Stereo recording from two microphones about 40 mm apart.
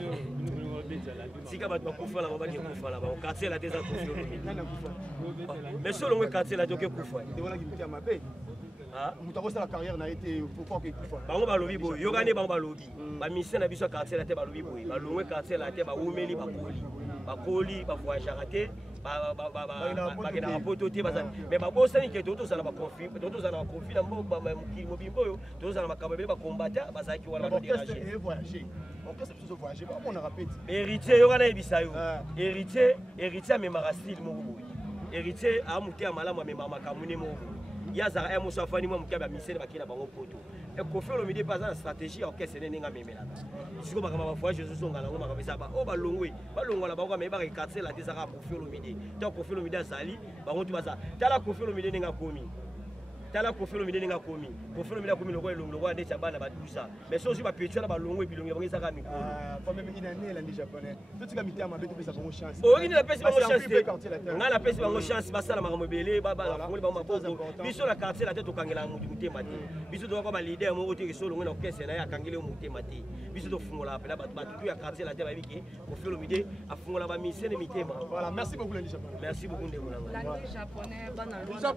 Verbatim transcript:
Sika bat makufa la baba ki kufa la ba quartier la des akufa mais solo le quartier la joke kufa de wala ki mutia mabe ah mutako sa la carrière na été pourquoi que kufa ba ngo ba lobi boy yogane ba ngo ba lobi ba mission na biso quartier la te ba lobi boy ba longwe quartier la te ba omeli ba koli ba koli ba voyage raté ba ba ba ba na poto te ba mais ba bosa ni ke toto za na ba conflit toto za na ba conflit na mbo ba mukili mobimbo yo toto za na makabebe ba combattre ba za ki wala ba déranger voyager on peut se voyager pas on a répété héritier yogana ebisayo héritier héritier me marastil mo boy héritier a muté amala mo me mama kamune mo ya za e mo safani mo mukaba misele ba kila bango poto e ko fait le midi pas en stratégie en caisse nenga memela siko ba kama ba voyage je songa ngo ba bisa ba o ba longwe ba longola ba kwa me ba ka quartier la desaka ko fait le midi donc ko fait le midi azali ba ngo tu baza tala ko fait le midi nenga komi tala ko fait le midi nenga komi ko fait le midi komi loko longo wa de chabana ba douza mais so si ba petio na ba longwe bilongo ba ngisa ka mi ko quand même une année la japonais tout ce qui ma bête pesa bonne chance o ina pesa bonne chance nga la pesa bonne chance ba sala makambo belé ba ba la ngoli ba maboko biso la quartier la tête okangela mutu mutema te biso to ko ba leader mo oti solo ngena okese na ya kangele mutema te biso to fungola pela ba ba tu ya quartier la tête ba biki ko fait le midi afungola ba mission mitema voilà merci beaucoup la japonais merci beaucoup ndemona la japonais bana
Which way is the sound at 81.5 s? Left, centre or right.
Centre.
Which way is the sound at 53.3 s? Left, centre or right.
Centre.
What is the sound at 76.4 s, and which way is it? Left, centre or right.
A man's voice, centre.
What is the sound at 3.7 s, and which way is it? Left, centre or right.
Speech, centre.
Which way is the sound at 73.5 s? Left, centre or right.
Centre.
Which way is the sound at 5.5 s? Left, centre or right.
Centre.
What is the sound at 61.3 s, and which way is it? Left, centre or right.
A man's voice, centre.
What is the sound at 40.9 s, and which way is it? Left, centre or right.
A man's voice, centre.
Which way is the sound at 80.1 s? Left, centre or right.
Centre.